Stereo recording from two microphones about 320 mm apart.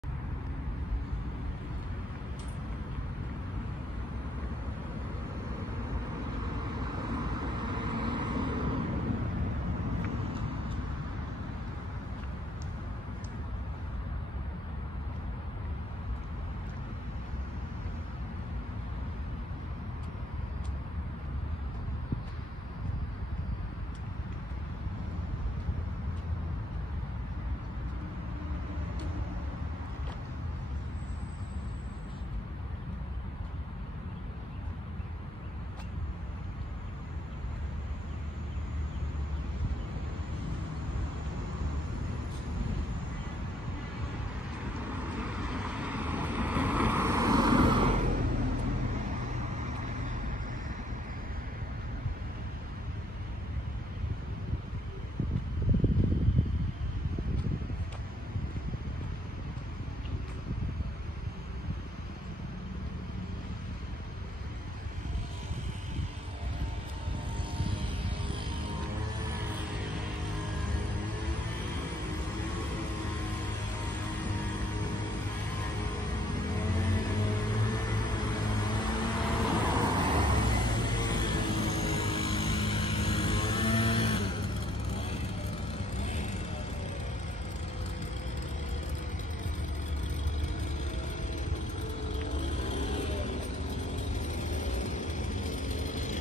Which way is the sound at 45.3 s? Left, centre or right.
Centre.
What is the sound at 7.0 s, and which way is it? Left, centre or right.
Vehicle, centre.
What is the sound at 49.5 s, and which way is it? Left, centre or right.
Vehicle, right.